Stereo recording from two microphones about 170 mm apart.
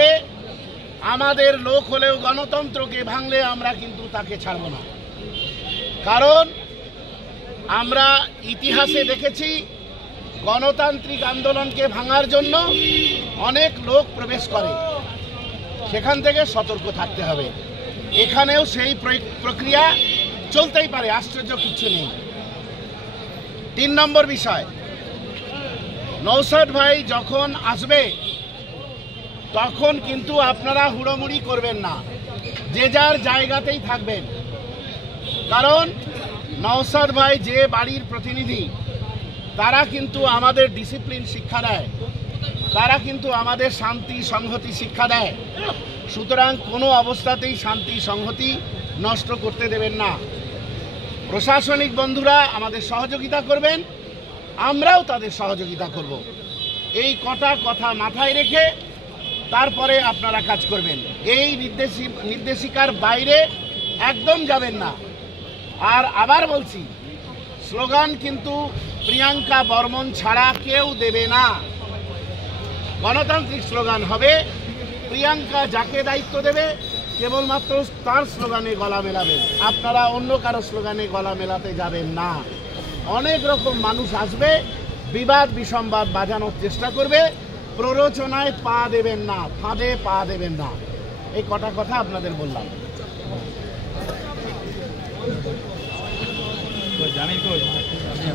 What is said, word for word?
আমাদের লোক হলেও গণতন্ত্রকে ভাঙলে আমরা কিন্তু তাকে ছাড়ব না। কারণ আমরা ইতিহাসে দেখেছি গণতান্ত্রিক আন্দোলনকে ভাঙার জন্য অনেক লোক প্রবেশ করে, সেখান থেকে সতর্ক থাকতে হবে। এখানেও সেই প্রক্রিয়া চলতেই পারে, আশ্চর্য কিছু নেই। তিন নম্বর বিষয়, নৌসাদ ভাই যখন আসবে তখন কিন্তু আপনারা হুড়োমুড়ি করবেন না, যে যার জায়গাতেই থাকবেন। কারণ নৌসাদ ভাই যে বাড়ির প্রতিনিধি, তারা কিন্তু আমাদের ডিসিপ্লিন শিক্ষা দেয়, তারা কিন্তু আমাদের শান্তি সংহতি শিক্ষা দেয়। সুতরাং কোনো অবস্থাতেই শান্তি সংহতি নষ্ট করতে দেবেন না। প্রশাসনিক বন্ধুরা আমাদের সহযোগিতা করবেন, আমরাও তাদের সহযোগিতা করব। এই কটা কথা মাথায় রেখে তারপরে আপনারা কাজ করবেন। এই নির্দেশি নির্দেশিকার বাইরে একদম যাবেন না। আর আবার বলছি, স্লোগান কিন্তু প্রিয়াঙ্কা বর্মন ছাড়া কেউ দেবে না। গণতান্ত্রিক স্লোগান হবে, প্রিয়াঙ্কা যাকে দায়িত্ব দেবে কেবলমাত্র তার স্লোগানে গলা মেলাবেন, আপনারা অন্য কারো স্লোগানে গলা মেলাতে যাবেন না। অনেক রকম মানুষ আসবে, বিবাদ বিসম্বাদ বাজানোর চেষ্টা করবে, প্ররোচনায় পা দেবেন না, ফাঁদে পা দেবেন না। এই কটা কথা আপনাদের বললাম। জানি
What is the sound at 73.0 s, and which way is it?
Speech, 10° left (ahead or behind).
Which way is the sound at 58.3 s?
10° left (ahead or behind).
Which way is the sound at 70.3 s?
15° left (ahead or behind).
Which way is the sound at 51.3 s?
15° left (ahead or behind).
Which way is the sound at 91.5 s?
5° right (ahead or behind).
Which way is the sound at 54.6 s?
15° left (ahead or behind).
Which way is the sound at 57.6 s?
10° right (ahead or behind).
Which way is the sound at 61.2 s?
15° left (ahead or behind).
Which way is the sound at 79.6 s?
5° right (ahead or behind).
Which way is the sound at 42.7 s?
15° left (ahead or behind).